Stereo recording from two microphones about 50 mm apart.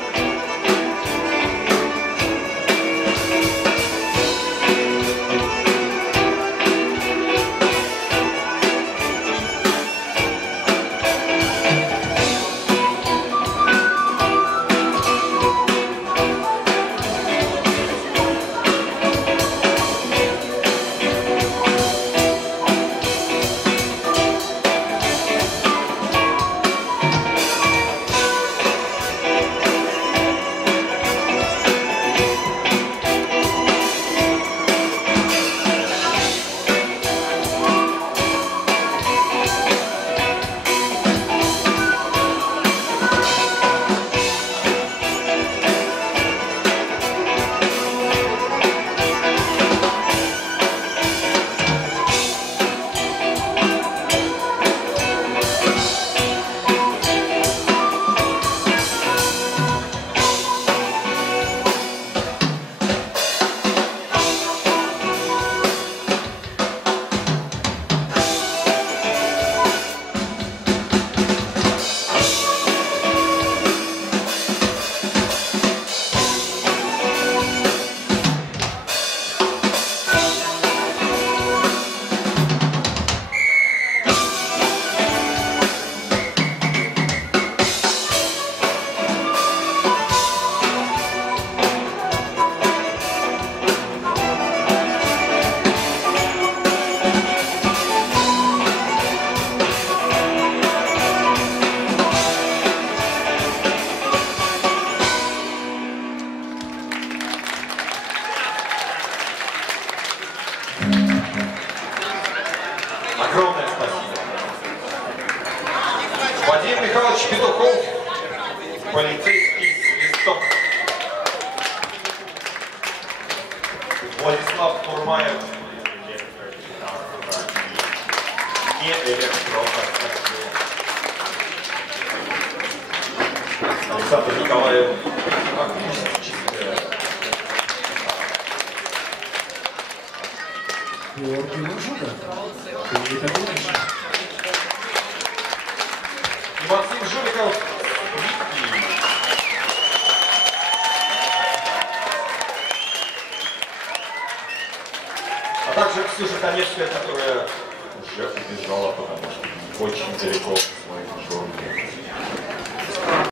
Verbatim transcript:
Огромное спасибо. Владимир Михайлович Петухов, полицейский свисток. Владислав Курмаев, не электрооркестр. Александр Николаев, акустическая. Георгий Лужука. Максим Жуликов, а также Ксюша Конечная, которая уже убежала, потому что очень далеко в своем журнале.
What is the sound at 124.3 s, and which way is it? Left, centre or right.
A man's voice, centre.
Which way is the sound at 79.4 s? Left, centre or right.
Centre.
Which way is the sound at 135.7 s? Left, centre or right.
Right.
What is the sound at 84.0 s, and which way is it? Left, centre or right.
Music, centre.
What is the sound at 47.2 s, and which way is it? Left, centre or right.
Music, centre.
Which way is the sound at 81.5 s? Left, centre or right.
Centre.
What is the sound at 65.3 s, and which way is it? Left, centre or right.
Drum, centre.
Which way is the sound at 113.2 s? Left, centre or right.
Centre.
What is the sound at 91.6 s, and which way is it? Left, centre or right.
Music, centre.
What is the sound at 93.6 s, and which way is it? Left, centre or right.
Music, centre.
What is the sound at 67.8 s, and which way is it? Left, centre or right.
Music, centre.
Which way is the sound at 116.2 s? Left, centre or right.
Centre.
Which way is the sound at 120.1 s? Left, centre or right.
Centre.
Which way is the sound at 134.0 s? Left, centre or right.
Centre.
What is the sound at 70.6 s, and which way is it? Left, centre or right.
Music, centre.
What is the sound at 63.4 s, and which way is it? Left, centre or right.
Drum kit, centre.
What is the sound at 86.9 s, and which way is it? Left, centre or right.
Drum kit, centre.